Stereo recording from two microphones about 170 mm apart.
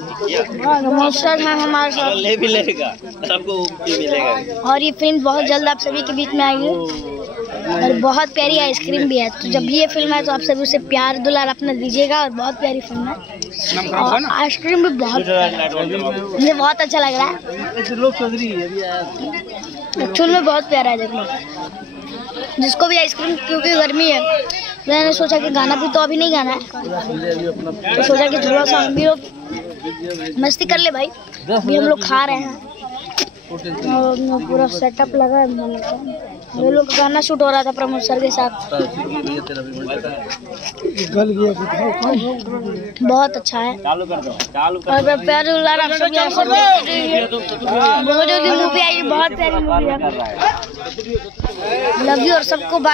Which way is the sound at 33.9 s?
35° left (ahead or behind).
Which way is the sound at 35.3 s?
60° left (ahead or behind).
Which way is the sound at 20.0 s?
5° left (ahead or behind).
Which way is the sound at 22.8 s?
5° left (ahead or behind).